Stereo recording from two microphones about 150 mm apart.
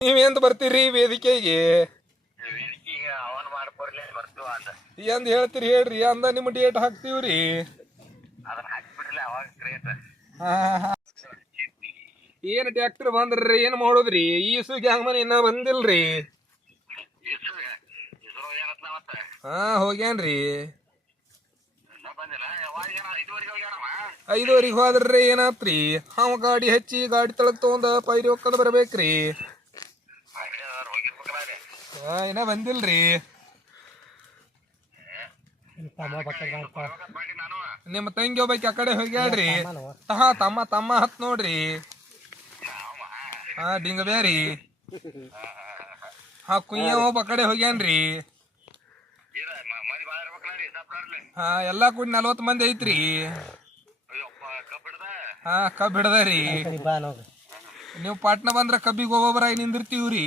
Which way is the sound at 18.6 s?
5° left (ahead or behind).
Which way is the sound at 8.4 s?
5° left (ahead or behind).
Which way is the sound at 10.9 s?
Centre (ahead or behind).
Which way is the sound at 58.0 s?
10° right (ahead or behind).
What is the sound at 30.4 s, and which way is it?
Radio, 10° right (ahead or behind).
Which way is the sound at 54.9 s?
10° right (ahead or behind).